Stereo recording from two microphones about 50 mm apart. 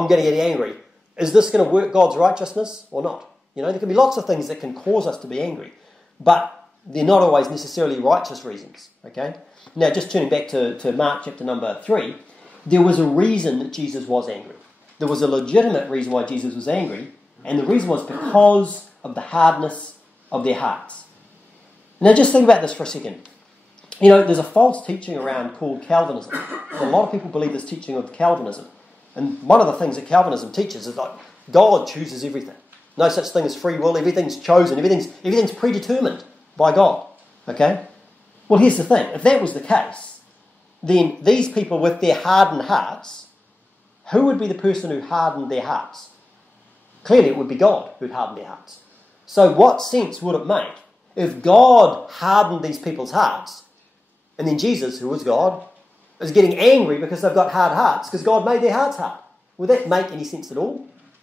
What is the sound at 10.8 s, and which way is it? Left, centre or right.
A man's voice, centre.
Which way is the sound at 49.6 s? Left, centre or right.
Centre.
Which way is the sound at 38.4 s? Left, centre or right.
Left.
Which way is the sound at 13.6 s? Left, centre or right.
Centre.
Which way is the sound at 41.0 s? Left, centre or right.
Centre.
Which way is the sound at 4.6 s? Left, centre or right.
Centre.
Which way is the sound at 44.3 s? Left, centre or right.
Centre.